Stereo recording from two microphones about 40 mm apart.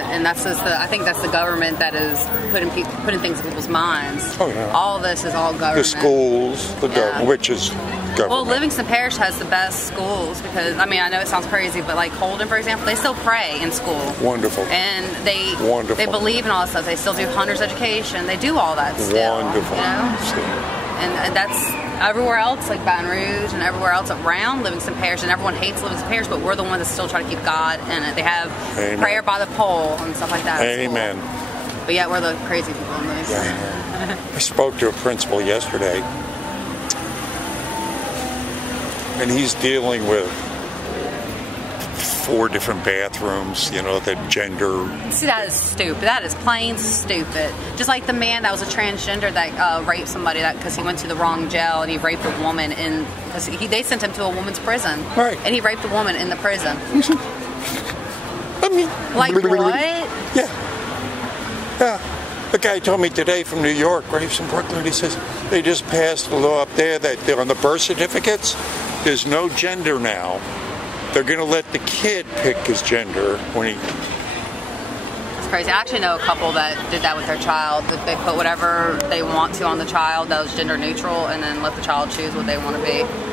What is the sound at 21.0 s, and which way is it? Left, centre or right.
Speech, centre.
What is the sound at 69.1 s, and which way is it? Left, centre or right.
Speech, left.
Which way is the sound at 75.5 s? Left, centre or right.
Right.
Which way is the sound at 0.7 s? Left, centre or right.
Left.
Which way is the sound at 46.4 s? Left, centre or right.
Centre.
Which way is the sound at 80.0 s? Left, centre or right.
Right.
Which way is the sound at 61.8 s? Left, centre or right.
Centre.